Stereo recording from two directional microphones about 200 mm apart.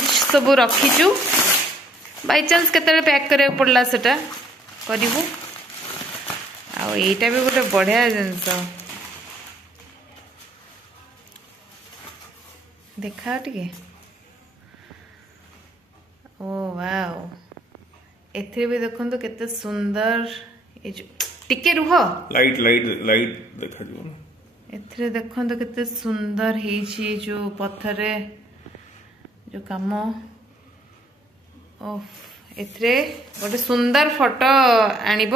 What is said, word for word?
सब रखीचु by chance केते pack करे पड़ला सेटा करिवु आ एटा भी गोटे बढ़िया जिंस देखा टिके ओ वाओ एथे भी देखंतो केते सुंदर ए टिके रुह लाइट लाइट लाइट देखा जो एथे देखंतो केते सुंदर हे छी जो पत्थर रे जो काम ओ एथे गोटे सुंदर फोटो आनिबो।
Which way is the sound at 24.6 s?
Centre (ahead or behind).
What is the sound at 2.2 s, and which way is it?
A woman's voice, centre (ahead or behind).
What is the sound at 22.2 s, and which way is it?
A man's voice, 45° left (ahead or behind).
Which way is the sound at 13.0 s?
5° right (ahead or behind).